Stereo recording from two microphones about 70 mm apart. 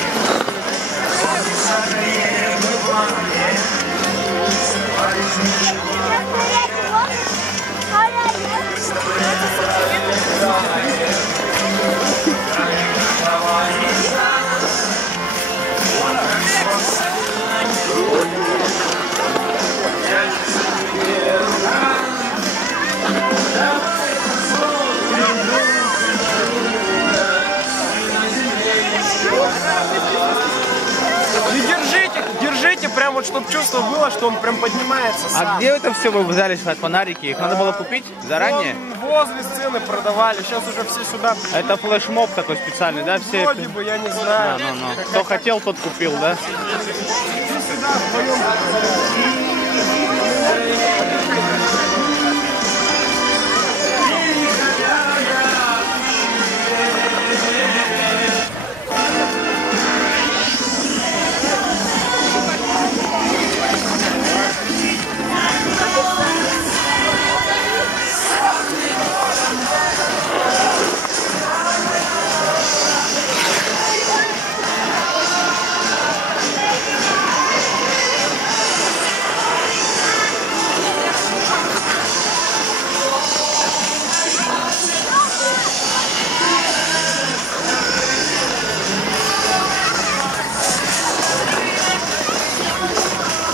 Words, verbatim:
Прям вот, чтобы чувство было, что он прям поднимается сам. А где это все вы взяли фонарики? Их надо было купить заранее? Вон, возле сцены продавали, сейчас уже все сюда. А это флешмоб такой специальный, да? Все... Вроде бы, я не знаю. А, ну, ну. Кто хотел, тот купил, да? Сюда, вдвоем.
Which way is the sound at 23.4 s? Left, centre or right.
Right.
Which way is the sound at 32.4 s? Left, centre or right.
Centre.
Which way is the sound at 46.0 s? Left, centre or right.
Left.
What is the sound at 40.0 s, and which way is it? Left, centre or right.
Speech, left.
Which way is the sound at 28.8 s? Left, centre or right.
Right.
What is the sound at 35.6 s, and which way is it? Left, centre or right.
Speech, left.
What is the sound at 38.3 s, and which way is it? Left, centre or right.
Speech, centre.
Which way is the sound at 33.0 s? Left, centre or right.
Left.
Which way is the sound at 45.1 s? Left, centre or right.
Centre.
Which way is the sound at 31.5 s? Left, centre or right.
Centre.